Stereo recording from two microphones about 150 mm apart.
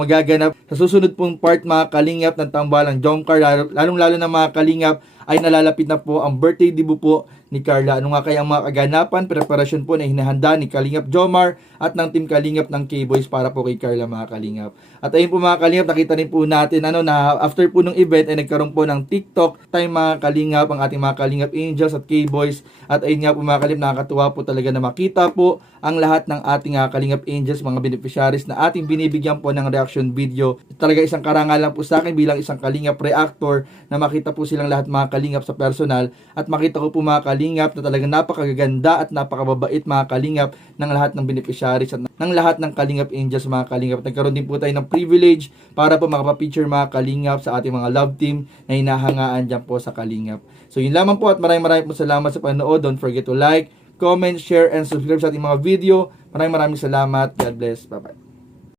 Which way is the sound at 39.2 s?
Centre (ahead or behind).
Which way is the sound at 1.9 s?
Centre (ahead or behind).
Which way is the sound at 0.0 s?
Centre (ahead or behind).